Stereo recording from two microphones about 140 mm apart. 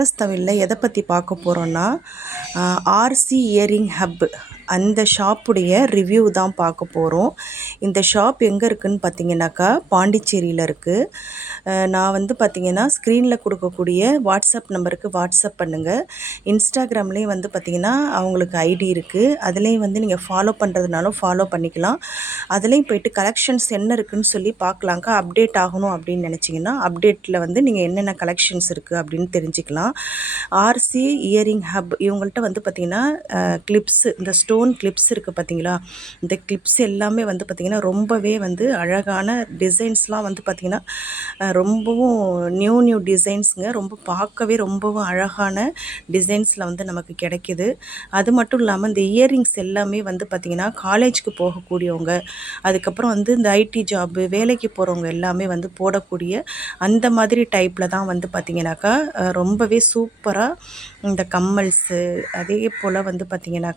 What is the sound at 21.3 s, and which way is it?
Speech, 15° right (ahead or behind).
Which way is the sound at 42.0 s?
Centre (ahead or behind).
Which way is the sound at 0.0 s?
20° right (ahead or behind).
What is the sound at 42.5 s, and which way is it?
Speech, centre (ahead or behind).